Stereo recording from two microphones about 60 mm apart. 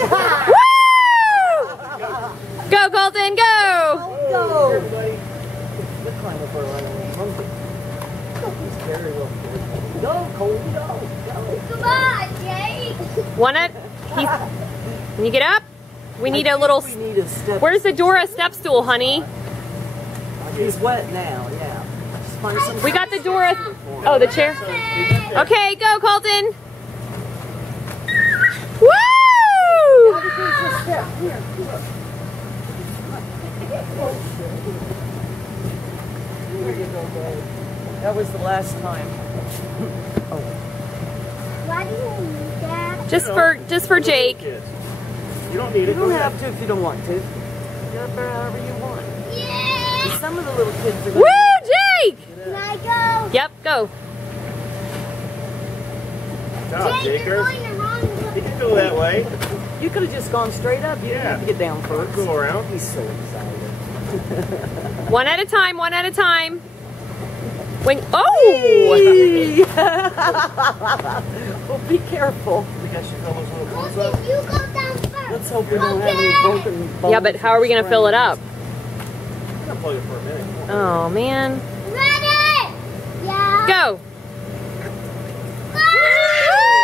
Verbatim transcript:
Go, Colton, go! Go! Go, Colton, go! Come on, Jake! Want it? He's... Can you get up? We need a little... We need a step Where's the Dora step stool, honey? He's wet now, yeah. Just find some we got the Dora... Oh, the chair? Okay, go, Colton! Woo! That was the last time. Oh. Why do you need that? Just you know, for just for Jake. You don't need it. You don't have to if you don't want to. You got to bear however you want. Yeah. Some of the little kids are. Woo, Jake! Can I go? Yep, go. Jake, Jake, you're going the wrong way. You can go that way. You could have just gone straight up. You yeah. didn't have to get down first. Go around. He's so excited. One at a time. One at a time. When oh! Well, be careful. We got you fill those little bones up. You go down first. Let's hope we don't okay. have any broken bones. Yeah, but how are we gonna fill it up? I'm gonna plug it for a minute. Oh man. Ready? Yeah. Go.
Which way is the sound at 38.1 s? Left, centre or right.
Centre.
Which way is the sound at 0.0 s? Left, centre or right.
Right.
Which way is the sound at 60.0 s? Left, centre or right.
Left.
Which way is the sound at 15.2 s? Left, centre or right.
Centre.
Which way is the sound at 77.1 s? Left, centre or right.
Centre.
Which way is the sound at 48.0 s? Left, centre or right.
Left.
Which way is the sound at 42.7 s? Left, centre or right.
Centre.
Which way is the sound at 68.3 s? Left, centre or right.
Left.